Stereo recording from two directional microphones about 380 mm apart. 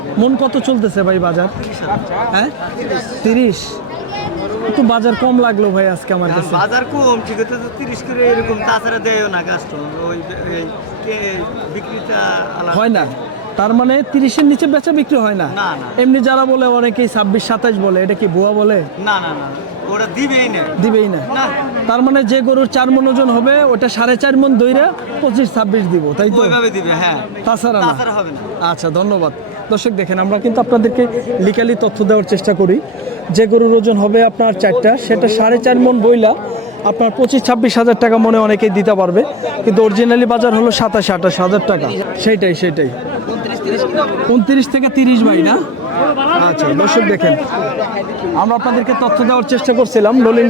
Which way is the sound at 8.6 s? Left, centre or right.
Left.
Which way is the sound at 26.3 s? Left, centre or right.
Left.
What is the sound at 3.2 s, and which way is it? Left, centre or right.
Speech, right.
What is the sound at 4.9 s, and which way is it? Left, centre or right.
Speech, right.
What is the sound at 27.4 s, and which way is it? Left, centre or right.
A man's voice, right.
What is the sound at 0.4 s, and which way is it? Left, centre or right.
Speech, right.